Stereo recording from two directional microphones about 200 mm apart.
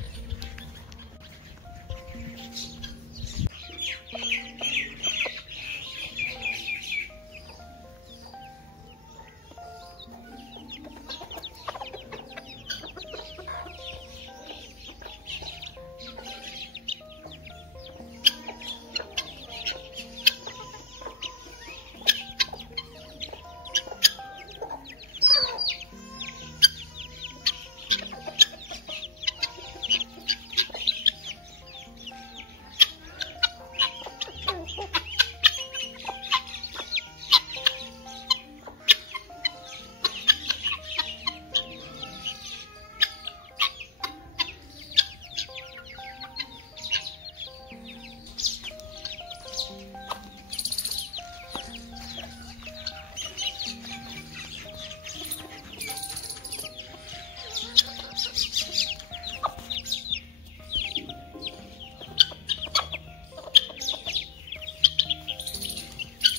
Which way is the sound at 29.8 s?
45° right (ahead or behind).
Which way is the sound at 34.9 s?
10° right (ahead or behind).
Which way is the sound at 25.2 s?
50° right (ahead or behind).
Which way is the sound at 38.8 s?
10° right (ahead or behind).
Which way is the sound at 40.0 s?
15° right (ahead or behind).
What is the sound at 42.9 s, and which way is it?
Music, 10° right (ahead or behind).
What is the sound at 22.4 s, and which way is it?
Chicken, 50° right (ahead or behind).